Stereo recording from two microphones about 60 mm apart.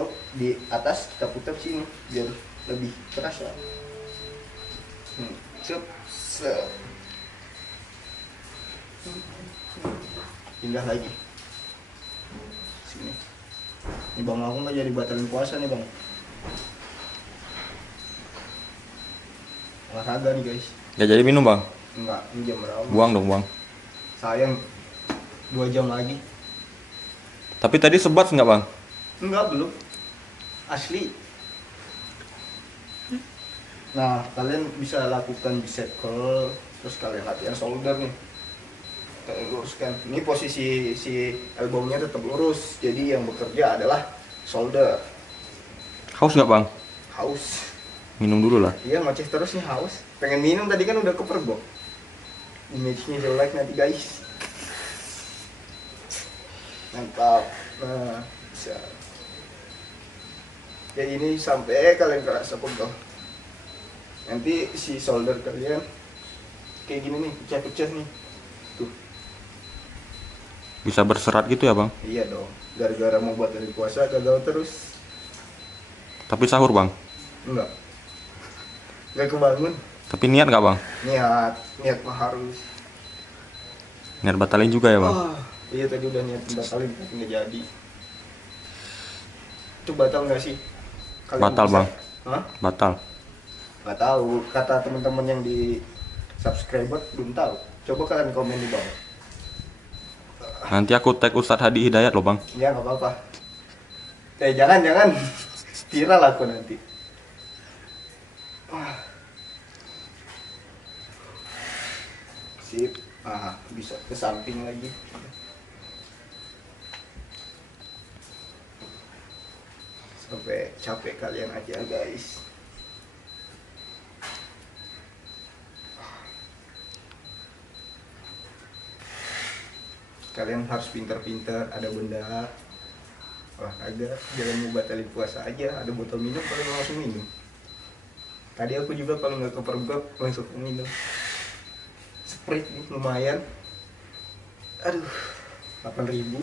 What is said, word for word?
di atas kita putar sini biar lebih keras lah. Hmm, sep, sep. Pindah lagi sini. Ini bang, aku nggak jadi batalin puasa nih bang. Olahraga nih guys. Nggak jadi minum bang? Enggak, ini jam berapa? Buang dong bang. Sayang, dua jam lagi. Tapi tadi sebat nggak bang? Enggak, belum. Asli. Nah, kalian bisa lakukan bicep curl, terus kalian latihan shoulder nih. Kalian luruskan. Ini posisi si elbow-nya tetap lurus. Jadi yang bekerja adalah shoulder. Haus nggak bang? Haus. Minum dulu lah. Iya, ngoceh terus nih, haus. Pengen minum tadi kan udah kepergok. Image-nya jelek nanti guys. Mantap. Nah, bisa. Ya ini sampai kalian kerasa pegel. Nanti si shoulder kalian kayak gini nih, pecah-pecah nih. Tuh. Bisa berserat gitu ya bang? Iya dong. Gara-gara mau buat dari puasa gagal terus. Tapi sahur bang? Enggak. Enggak kebangun. Tapi niat nggak bang? Niat, niat mah harus. Niat batalin juga ya bang? Oh, iya tadi udah niat batalin tapi nggak jadi. Itu batal nggak sih? Kalian batal bisa? Bang. Hah? Batal. Nggak tahu. Kata teman-teman yang di subscriber belum tahu. Coba kalian komen di bawah. Nanti aku tag Ustadz Hadi Hidayat loh bang. Iya nggak apa-apa. Eh jangan jangan viral aku nanti. Sip. Ah, bisa ke samping lagi. Sampai capek kalian aja guys. Kalian harus pintar-pintar, ada benda olahraga, jangan mau batalin puasa aja. Ada botol minum, kalian langsung minum. Tadi aku juga kalau nggak kepergok langsung minum. Sprite nih lumayan. Aduh, delapan ribu.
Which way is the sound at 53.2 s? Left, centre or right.
Centre.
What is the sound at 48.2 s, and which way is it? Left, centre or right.
Speech, centre.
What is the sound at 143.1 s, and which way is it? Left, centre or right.
Speech, centre.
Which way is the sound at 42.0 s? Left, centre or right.
Centre.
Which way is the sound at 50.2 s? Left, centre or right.
Centre.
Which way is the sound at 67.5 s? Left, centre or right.
Centre.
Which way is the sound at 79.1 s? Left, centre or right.
Centre.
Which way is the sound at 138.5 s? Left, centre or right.
Centre.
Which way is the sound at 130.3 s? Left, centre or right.
Centre.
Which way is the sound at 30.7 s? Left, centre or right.
Centre.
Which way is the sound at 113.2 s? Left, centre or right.
Centre.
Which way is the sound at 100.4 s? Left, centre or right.
Centre.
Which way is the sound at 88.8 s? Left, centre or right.
Centre.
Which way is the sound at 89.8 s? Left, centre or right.
Centre.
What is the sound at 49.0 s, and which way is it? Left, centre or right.
Speech, centre.